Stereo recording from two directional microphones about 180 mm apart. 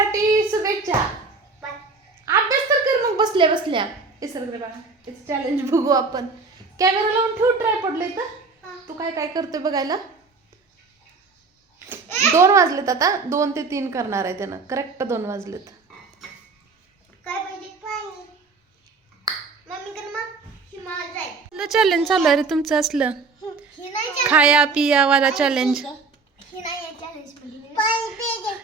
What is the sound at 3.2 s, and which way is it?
A woman's voice, 25° right (ahead or behind).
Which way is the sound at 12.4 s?
15° right (ahead or behind).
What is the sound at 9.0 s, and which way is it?
A woman's voice, 20° right (ahead or behind).